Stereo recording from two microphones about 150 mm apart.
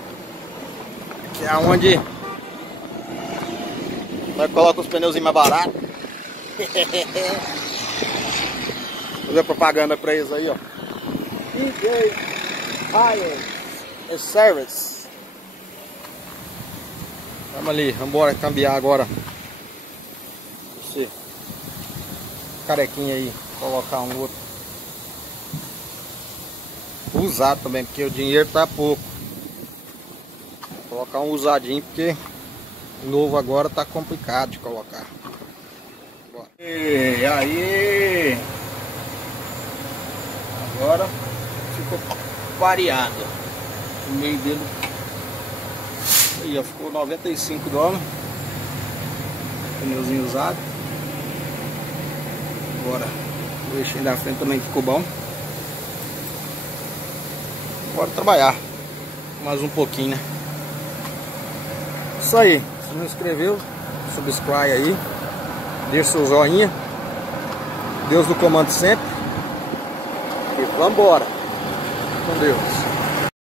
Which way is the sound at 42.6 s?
5° left (ahead or behind).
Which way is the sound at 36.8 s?
5° left (ahead or behind).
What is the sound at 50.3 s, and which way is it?
Speech, centre (ahead or behind).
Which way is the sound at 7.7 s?
50° left (ahead or behind).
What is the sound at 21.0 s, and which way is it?
Speech, 35° right (ahead or behind).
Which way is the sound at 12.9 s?
60° left (ahead or behind).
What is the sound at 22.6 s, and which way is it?
Speech, 15° right (ahead or behind).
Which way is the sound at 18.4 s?
5° right (ahead or behind).